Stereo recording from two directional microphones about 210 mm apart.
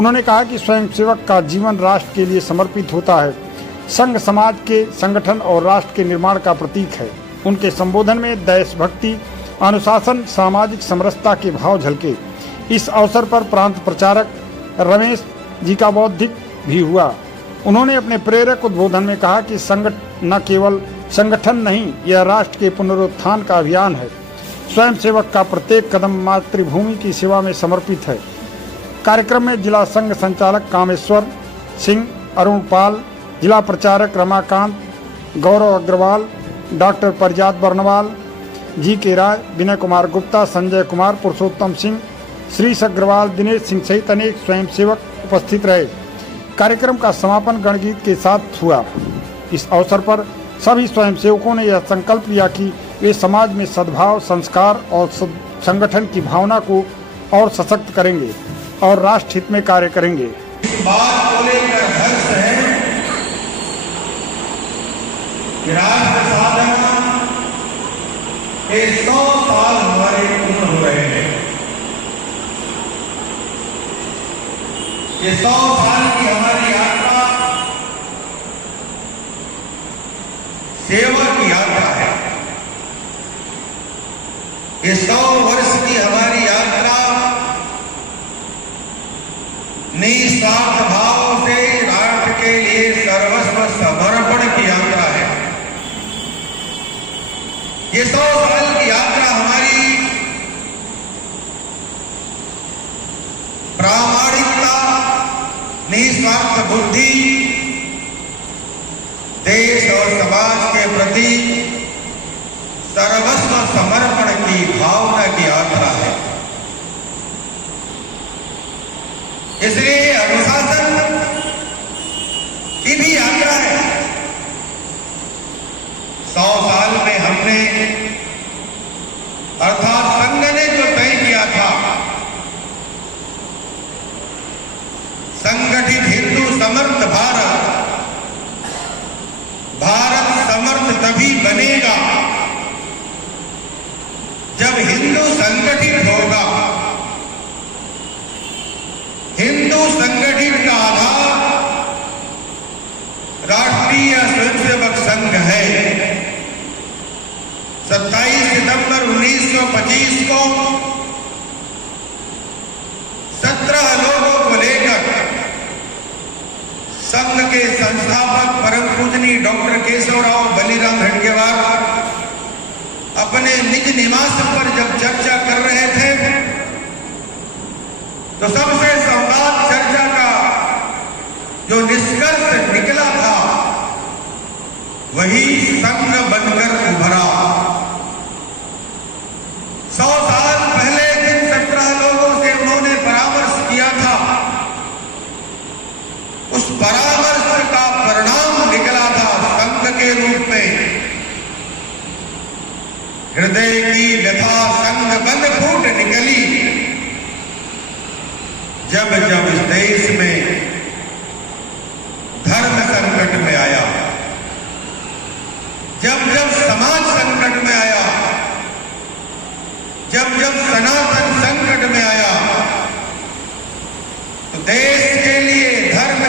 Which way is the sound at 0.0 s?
20° left (ahead or behind).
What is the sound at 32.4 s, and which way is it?
A man's voice, 20° left (ahead or behind).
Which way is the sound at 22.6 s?
20° left (ahead or behind).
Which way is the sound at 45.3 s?
20° left (ahead or behind).